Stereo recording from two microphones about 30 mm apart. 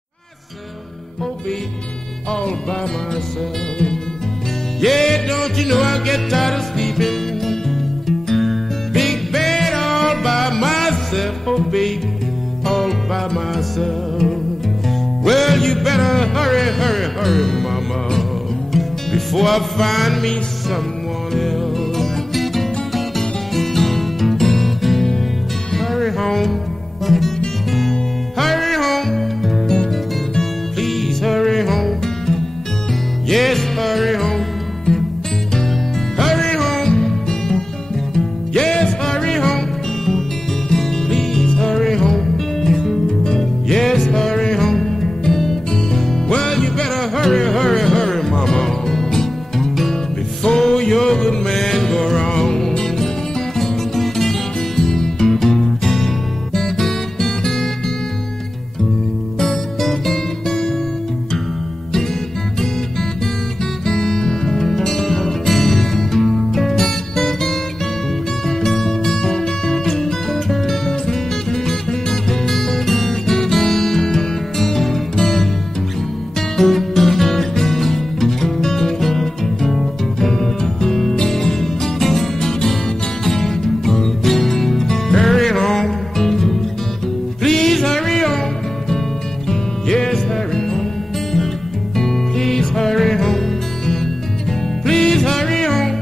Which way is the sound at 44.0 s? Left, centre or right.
Centre.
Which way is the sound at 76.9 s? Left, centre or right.
Centre.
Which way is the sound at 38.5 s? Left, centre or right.
Left.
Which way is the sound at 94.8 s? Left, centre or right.
Centre.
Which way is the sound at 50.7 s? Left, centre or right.
Left.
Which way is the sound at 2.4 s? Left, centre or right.
Left.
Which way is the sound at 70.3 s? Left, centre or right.
Centre.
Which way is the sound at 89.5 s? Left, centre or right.
Left.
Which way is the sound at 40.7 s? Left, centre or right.
Centre.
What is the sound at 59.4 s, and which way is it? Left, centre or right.
Music, centre.